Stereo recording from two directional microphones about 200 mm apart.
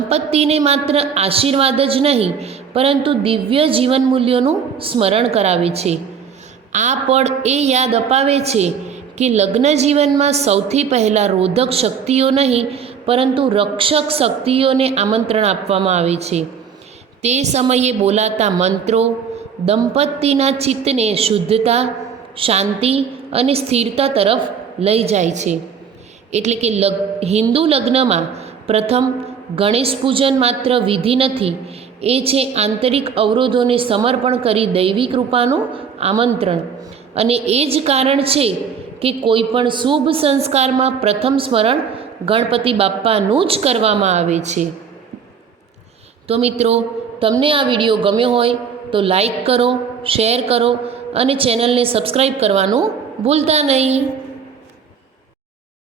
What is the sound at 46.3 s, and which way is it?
A woman's voice, 30° right (ahead or behind).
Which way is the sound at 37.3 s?
30° right (ahead or behind).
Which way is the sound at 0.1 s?
30° right (ahead or behind).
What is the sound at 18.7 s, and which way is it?
A woman's voice, 35° right (ahead or behind).